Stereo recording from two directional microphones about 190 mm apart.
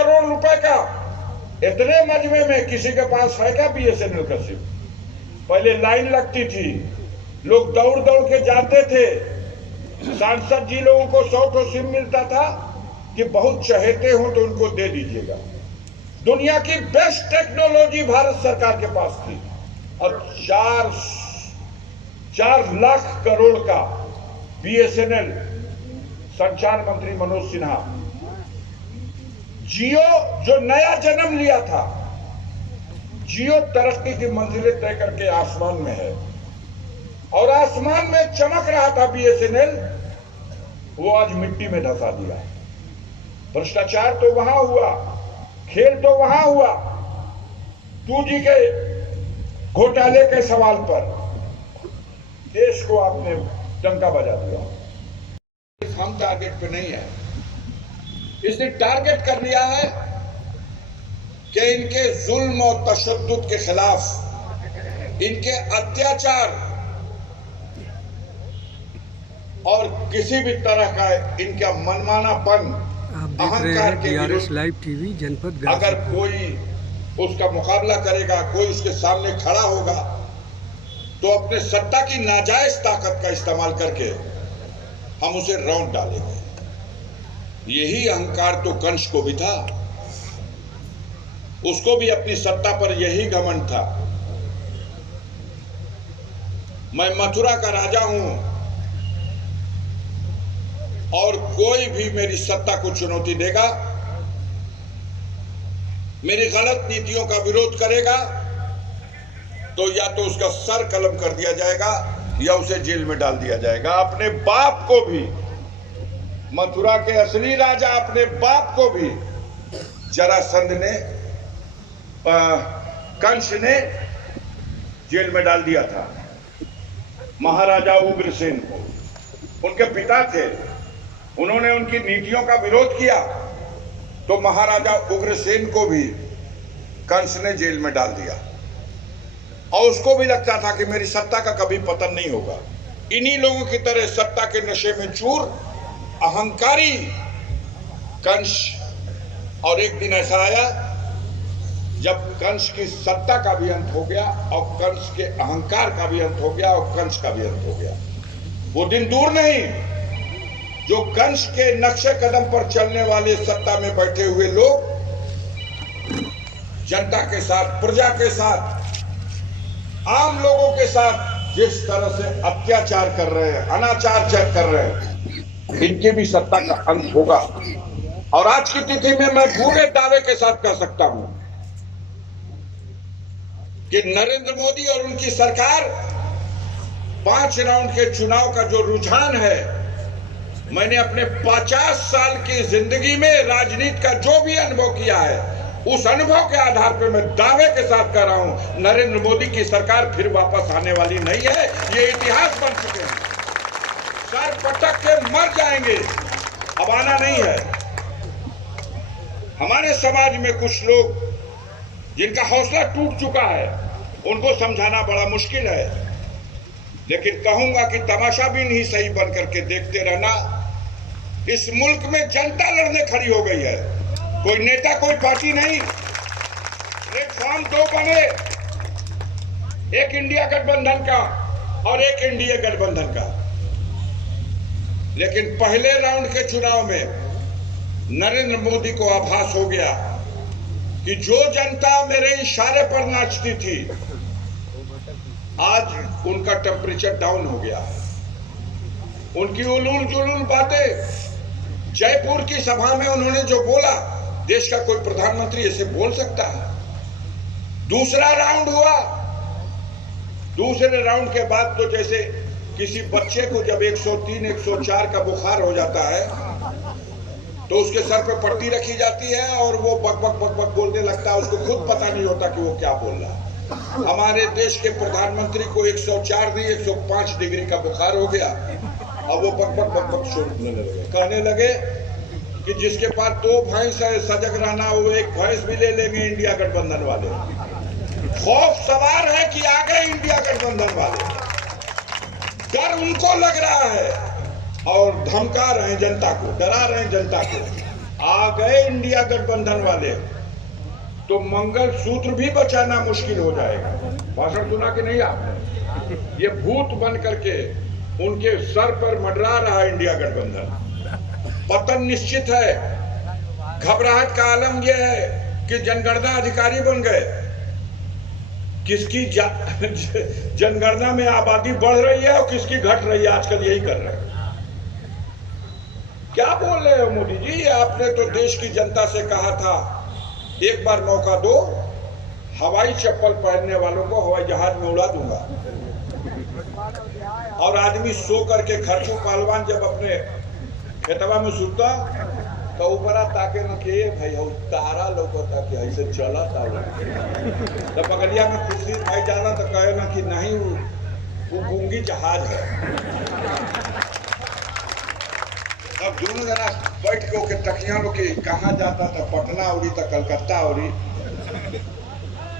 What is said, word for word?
करोड़ रुपए का इतने मजमे में किसी के पास है क्या बीएसएनएल का सिम? पहले लाइन लगती थी, लोग दौड़ दौड़ के जाते थे, सांसद जी लोगों को सौ ठो सिम मिलता था कि बहुत चहेते हो तो उनको दे दीजिएगा। दुनिया की बेस्ट टेक्नोलॉजी भारत सरकार के पास थी और चार चार लाख करोड़ का बीएसएनएल संचार मंत्री मनोज सिन्हा, जियो जो नया जन्म लिया था, जियो तरक्की की मंजिलें तय करके आसमान में है और आसमान में चमक रहा था बीएसएनएल, वो आज मिट्टी में धंसा दिया। भ्रष्टाचार तो वहां हुआ, खेल तो वहां हुआ। टू जी के घोटाले के सवाल पर देश को आपने डंका बजा दिया। हम टारगेट पे नहीं है, इसने टारगेट कर लिया है कि इनके जुल्म और तशद्दुद के खिलाफ, इनके अत्याचार और किसी भी तरह का इनका मनमानापन, अहंकार के विरुद्ध लाइव टीवी जनपद अगर कोई उसका मुकाबला करेगा, कोई उसके सामने खड़ा होगा तो अपने सत्ता की नाजायज ताकत का इस्तेमाल करके हम उसे राउंड डालेंगे। यही अहंकार तो कंस को भी था, उसको भी अपनी सत्ता पर यही घमंड था। मैं मथुरा का राजा हूं और कोई भी मेरी सत्ता को चुनौती देगा, मेरी गलत नीतियों का विरोध करेगा तो या तो उसका सर कलम कर दिया जाएगा या उसे जेल में डाल दिया जाएगा। अपने बाप को भी, मथुरा के असली राजा अपने बाप को भी जरासंध ने, कंस ने जेल में डाल दिया था। महाराजा उग्रसेन को, उनके पिता थे, उन्होंने उनकी नीतियों का विरोध किया तो महाराजा उग्रसेन को भी कंस ने जेल में डाल दिया और उसको भी लगता था कि मेरी सत्ता का कभी पतन नहीं होगा। इन्हीं लोगों की तरह सत्ता के नशे में चूर अहंकारी कंस, और एक दिन ऐसा आया जब कंस की सत्ता का भी अंत हो गया और कंस के अहंकार का भी अंत हो गया और कंस का भी अंत हो गया। वो दिन दूर नहीं जो कंस के नक्शे कदम पर चलने वाले सत्ता में बैठे हुए लोग जनता के साथ, प्रजा के साथ, आम लोगों के साथ जिस तरह से अत्याचार कर रहे हैं, अनाचार कर रहे हैं, इनकी भी सत्ता का अंत होगा। और आज की तिथि में मैं पूरे दावे के साथ कह सकता हूं कि नरेंद्र मोदी और उनकी सरकार पांच राउंड के चुनाव का जो रुझान है, मैंने अपने पचास साल की जिंदगी में राजनीति का जो भी अनुभव किया है, उस अनुभव के आधार पर मैं दावे के साथ कह रहा हूं, नरेंद्र मोदी की सरकार फिर वापस आने वाली नहीं है। ये इतिहास बन चुके हैं, सर पटक के मर जाएंगे, अब आना नहीं है। हमारे समाज में कुछ लोग जिनका हौसला टूट चुका है, उनको समझाना बड़ा मुश्किल है, लेकिन कहूंगा कि तमाशा भी नहीं सही बन करके देखते रहना। इस मुल्क में जनता लड़ने खड़ी हो गई है, कोई नेता कोई पार्टी नहीं। प्लेटफॉर्म दो बने, एक इंडिया गठबंधन का और एक एनडीए गठबंधन का। लेकिन पहले राउंड के चुनाव में नरेंद्र मोदी को आभास हो गया कि जो जनता मेरे इशारे पर नाचती थी, आज उनका टेम्परेचर डाउन हो गया। उनकी उलूल जुलूल बातें, जयपुर की सभा में उन्होंने जो बोला, देश का कोई प्रधानमंत्री ऐसे बोल सकता है? दूसरा राउंड हुआ, दूसरे राउंड के बाद तो जैसे किसी बच्चे को जब एक सौ तीन एक सौ चार का बुखार हो जाता है तो उसके सर पे पट्टी रखी जाती है और वो बक बक बक बक बोलने लगता है, उसको खुद पता नहीं होता कि वो क्या बोल रहा है। हमारे देश के प्रधानमंत्री को एक सौ चार नहीं एक सौ पाँच डिग्री का बुखार हो गया, अब वो बक बक बक बक छोड़ने लगे, कहने लगे कि जिसके पास दो भैंस है, सजग रहना, वो एक भैंस भी ले लेंगे इंडिया गठबंधन वाले। खौफ सवार है कि आ गए इंडिया गठबंधन वाले, डर उनको लग रहा है और धमका रहे हैं जनता को, डरा रहे हैं जनता को। आ गए इंडिया गठबंधन वाले तो मंगल सूत्र भी बचाना मुश्किल हो जाएगा। भाषण सुना कि नहीं आपने? ये भूत बन करके उनके सर पर मंडरा रहा है इंडिया गठबंधन। पतन निश्चित है। घबराहट का आलम यह है कि जनगणना अधिकारी बन गए। किसकी जनगणना में आबादी बढ़ रही है और किसकी घट रही है, आजकल यही कर रहे हैं। क्या बोल रहे हो मोदी जी? आपने तो देश की जनता से कहा था एक बार मौका दो, हवाई चप्पल पहनने वालों को हवाई जहाज में उड़ा दूंगा। और आदमी सो करके खर्चू पहलवान जब अपने खेतवा में सुता तो ऊपर ताके न के भाई हो तारा लौकता कि ऐसे चला तारा तो बगलिया में खुशी भाई जाना तो कहे ना कि नहीं वो गूंगी जहाज है। अब दोनों जना बैठ के तकिया लोग कहाँ जाता था, पटना उड़ी तो कलकत्ता उड़ी।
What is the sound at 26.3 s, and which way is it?
A man's voice, 55° left (ahead or behind).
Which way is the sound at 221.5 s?
60° left (ahead or behind).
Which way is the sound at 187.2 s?
55° left (ahead or behind).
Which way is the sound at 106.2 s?
55° left (ahead or behind).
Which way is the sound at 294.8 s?
55° left (ahead or behind).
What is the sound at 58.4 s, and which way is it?
A man's voice, 55° left (ahead or behind).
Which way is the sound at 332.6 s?
60° left (ahead or behind).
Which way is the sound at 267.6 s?
55° left (ahead or behind).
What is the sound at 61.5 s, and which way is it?
A man's voice, 60° left (ahead or behind).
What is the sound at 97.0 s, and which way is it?
A man's voice, 55° left (ahead or behind).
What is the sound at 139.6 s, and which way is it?
A man's voice, 5° left (ahead or behind).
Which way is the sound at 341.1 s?
60° left (ahead or behind).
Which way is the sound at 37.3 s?
55° left (ahead or behind).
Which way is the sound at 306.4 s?
55° left (ahead or behind).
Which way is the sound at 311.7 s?
55° left (ahead or behind).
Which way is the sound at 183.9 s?
55° left (ahead or behind).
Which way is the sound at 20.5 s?
55° left (ahead or behind).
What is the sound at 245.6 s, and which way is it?
A man's voice, 55° left (ahead or behind).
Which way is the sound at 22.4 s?
55° left (ahead or behind).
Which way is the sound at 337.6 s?
60° left (ahead or behind).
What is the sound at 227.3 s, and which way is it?
A man's voice, 55° left (ahead or behind).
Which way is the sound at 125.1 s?
60° right (ahead or behind).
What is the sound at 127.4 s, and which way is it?
A man's voice, 55° right (ahead or behind).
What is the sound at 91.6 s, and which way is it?
A man's voice, 55° left (ahead or behind).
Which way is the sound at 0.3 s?
55° left (ahead or behind).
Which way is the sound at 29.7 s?
55° left (ahead or behind).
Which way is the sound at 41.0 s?
50° left (ahead or behind).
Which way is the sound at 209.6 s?
55° left (ahead or behind).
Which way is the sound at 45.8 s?
50° left (ahead or behind).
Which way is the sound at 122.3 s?
45° right (ahead or behind).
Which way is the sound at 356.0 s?
50° left (ahead or behind).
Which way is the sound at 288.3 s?
55° left (ahead or behind).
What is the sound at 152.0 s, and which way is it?
A man's voice, 50° left (ahead or behind).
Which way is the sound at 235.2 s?
55° left (ahead or behind).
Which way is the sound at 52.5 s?
55° left (ahead or behind).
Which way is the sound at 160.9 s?
50° left (ahead or behind).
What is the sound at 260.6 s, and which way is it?
A man's voice, 55° left (ahead or behind).